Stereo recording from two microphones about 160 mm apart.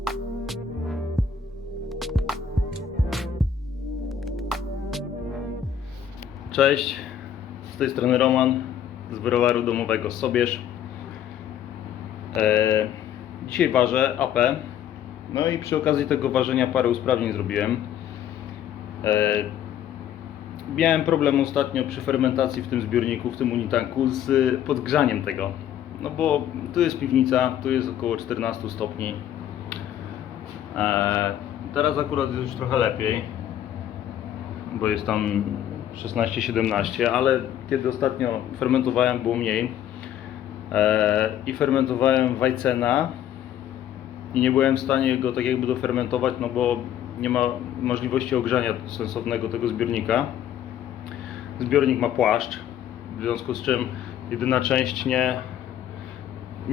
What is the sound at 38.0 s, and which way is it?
A man's voice, 5° left (ahead or behind).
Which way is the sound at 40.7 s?
5° left (ahead or behind).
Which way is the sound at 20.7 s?
5° left (ahead or behind).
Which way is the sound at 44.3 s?
10° left (ahead or behind).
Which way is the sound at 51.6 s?
Centre (ahead or behind).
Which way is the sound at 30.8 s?
15° left (ahead or behind).